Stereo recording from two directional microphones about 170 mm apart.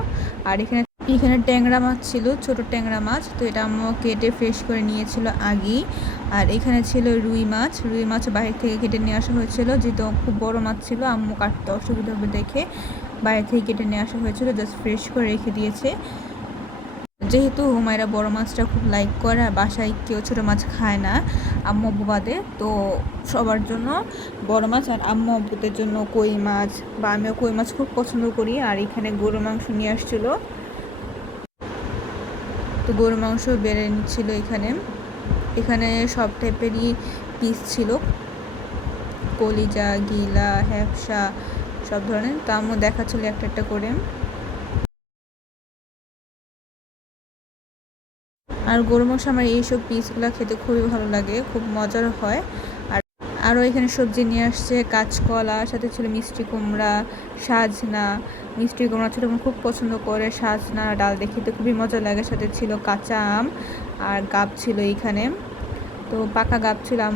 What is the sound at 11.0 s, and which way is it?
Speech, 20° left (ahead or behind).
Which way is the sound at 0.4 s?
15° left (ahead or behind).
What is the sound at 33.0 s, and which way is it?
Speech, 15° left (ahead or behind).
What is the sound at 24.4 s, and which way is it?
Speech, 30° left (ahead or behind).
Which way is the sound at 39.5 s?
15° left (ahead or behind).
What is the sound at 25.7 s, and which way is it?
Speech, 15° left (ahead or behind).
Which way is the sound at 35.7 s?
20° left (ahead or behind).